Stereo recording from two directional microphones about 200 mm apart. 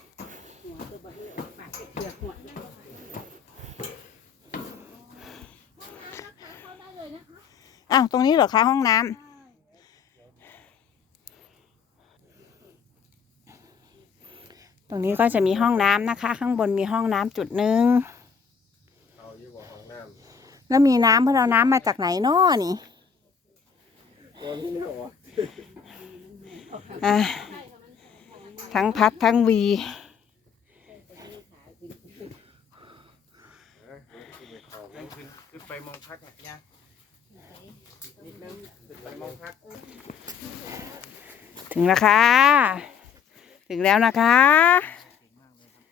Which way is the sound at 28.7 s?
Centre (ahead or behind).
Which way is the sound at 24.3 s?
20° right (ahead or behind).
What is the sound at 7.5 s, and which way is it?
Speech, 20° left (ahead or behind).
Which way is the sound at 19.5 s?
15° right (ahead or behind).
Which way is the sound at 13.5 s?
15° right (ahead or behind).